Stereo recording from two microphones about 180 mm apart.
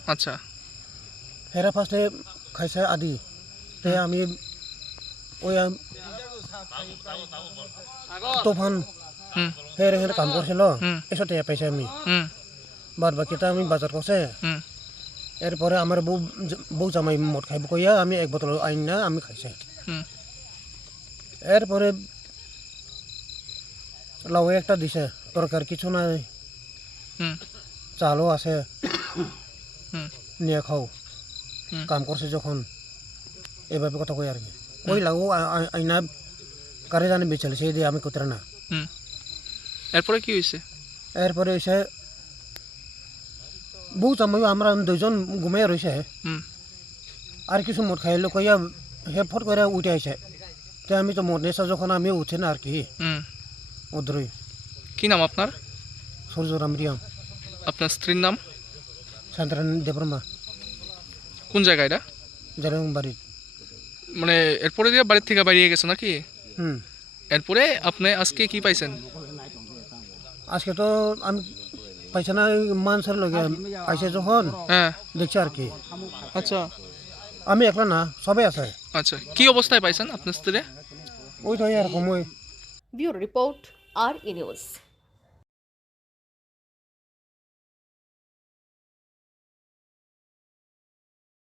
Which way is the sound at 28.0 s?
20° right (ahead or behind).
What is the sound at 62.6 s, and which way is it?
Speech, 15° right (ahead or behind).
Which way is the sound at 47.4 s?
20° right (ahead or behind).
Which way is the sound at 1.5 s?
20° right (ahead or behind).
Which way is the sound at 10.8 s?
Centre (ahead or behind).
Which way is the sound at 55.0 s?
5° right (ahead or behind).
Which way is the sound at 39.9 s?
Centre (ahead or behind).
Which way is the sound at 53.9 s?
20° right (ahead or behind).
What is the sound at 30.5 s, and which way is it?
Speech, 20° right (ahead or behind).